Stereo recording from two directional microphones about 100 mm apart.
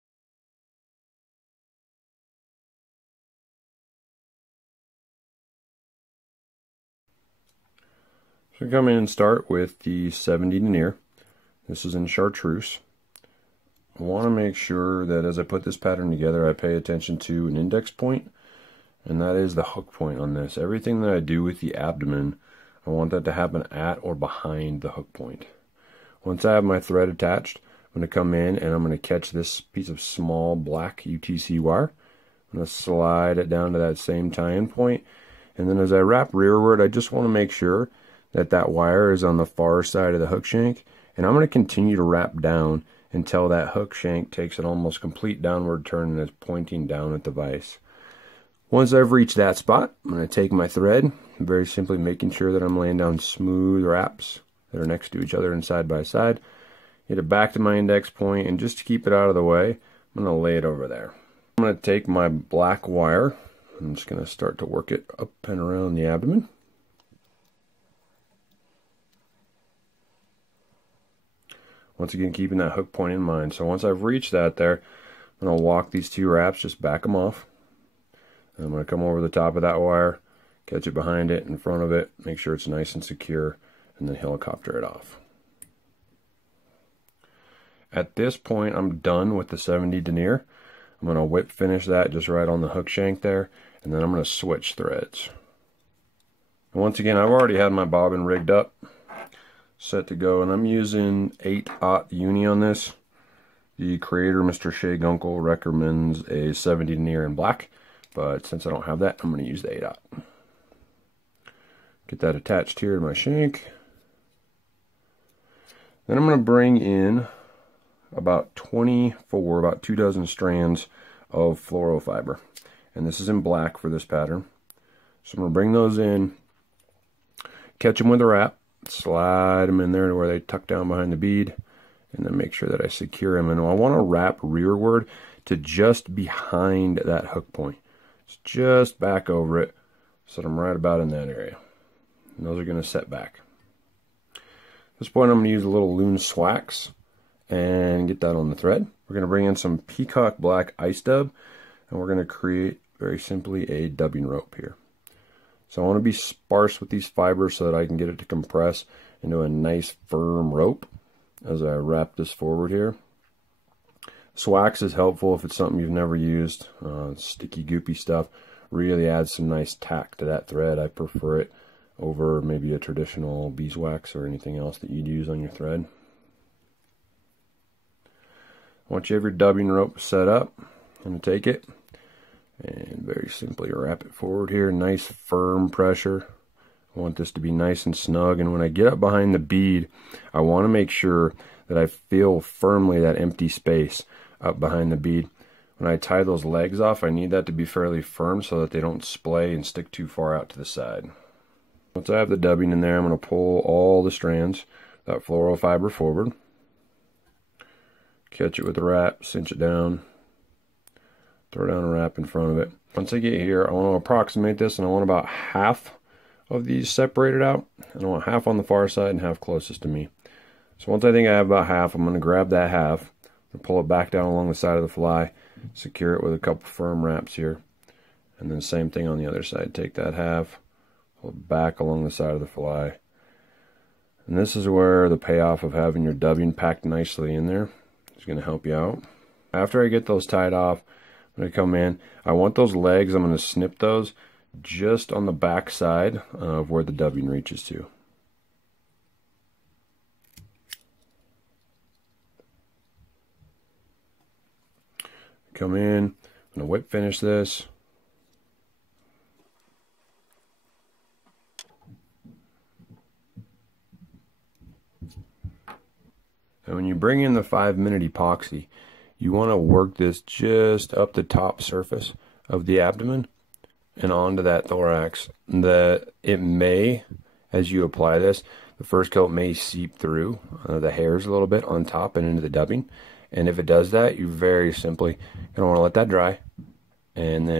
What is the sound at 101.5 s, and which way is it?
Speech, 10° right (ahead or behind).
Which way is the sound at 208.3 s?
15° right (ahead or behind).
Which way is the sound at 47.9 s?
30° right (ahead or behind).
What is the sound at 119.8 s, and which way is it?
Speech, 20° right (ahead or behind).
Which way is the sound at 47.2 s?
30° right (ahead or behind).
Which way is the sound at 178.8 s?
15° right (ahead or behind).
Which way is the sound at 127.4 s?
25° right (ahead or behind).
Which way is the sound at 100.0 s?
40° right (ahead or behind).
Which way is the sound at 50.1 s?
45° right (ahead or behind).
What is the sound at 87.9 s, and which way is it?
Speech, 10° right (ahead or behind).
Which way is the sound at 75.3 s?
30° right (ahead or behind).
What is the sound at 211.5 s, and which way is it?
Speech, 20° right (ahead or behind).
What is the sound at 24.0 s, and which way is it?
Speech, 15° right (ahead or behind).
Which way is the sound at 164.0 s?
35° right (ahead or behind).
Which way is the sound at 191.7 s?
25° right (ahead or behind).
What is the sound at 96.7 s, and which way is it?
Speech, 25° right (ahead or behind).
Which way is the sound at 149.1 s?
30° right (ahead or behind).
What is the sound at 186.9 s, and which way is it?
Speech, 20° right (ahead or behind).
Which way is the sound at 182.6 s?
35° right (ahead or behind).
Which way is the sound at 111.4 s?
20° right (ahead or behind).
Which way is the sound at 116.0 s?
10° left (ahead or behind).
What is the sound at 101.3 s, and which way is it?
Speech, 30° right (ahead or behind).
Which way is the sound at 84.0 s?
40° right (ahead or behind).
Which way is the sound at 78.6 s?
25° right (ahead or behind).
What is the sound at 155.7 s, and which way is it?
Speech, 30° right (ahead or behind).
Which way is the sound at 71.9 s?
30° right (ahead or behind).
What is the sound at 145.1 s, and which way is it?
Speech, 25° right (ahead or behind).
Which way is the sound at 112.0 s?
20° right (ahead or behind).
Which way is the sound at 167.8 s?
35° right (ahead or behind).